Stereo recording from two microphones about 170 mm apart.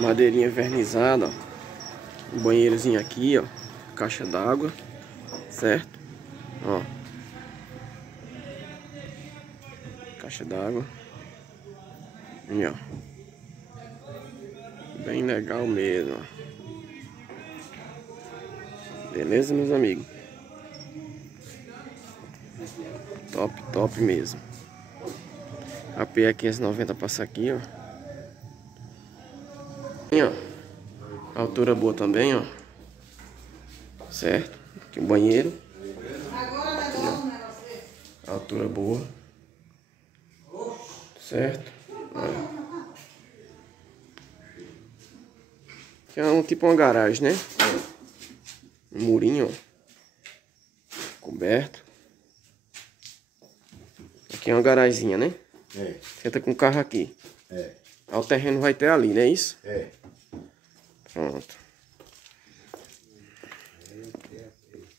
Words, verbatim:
Madeirinha vernizada, ó. O banheirozinho aqui, ó. Caixa d'água, certo? Ó. Caixa d'água. E ó. Bem legal mesmo, ó. Beleza, meus amigos? Top, top mesmo. A P é quinhentos e noventa passa aqui, ó. E, ó. Altura boa também, ó. Certo? Aqui o banheiro. Aqui, altura boa. Certo? Olha. Aqui é um tipo uma garagem, né? Um murinho, ó. Coberto. Aqui é uma garagenzinha, né? É. Senta com o carro aqui. É. Aí o terreno vai ter ali, não é isso? É. Pronto.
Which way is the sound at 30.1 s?
5° left (ahead or behind).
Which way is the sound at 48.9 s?
10° left (ahead or behind).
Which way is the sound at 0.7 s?
20° left (ahead or behind).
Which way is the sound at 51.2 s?
10° left (ahead or behind).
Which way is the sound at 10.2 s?
10° left (ahead or behind).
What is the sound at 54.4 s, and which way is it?
Speech, 25° left (ahead or behind).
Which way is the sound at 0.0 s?
5° left (ahead or behind).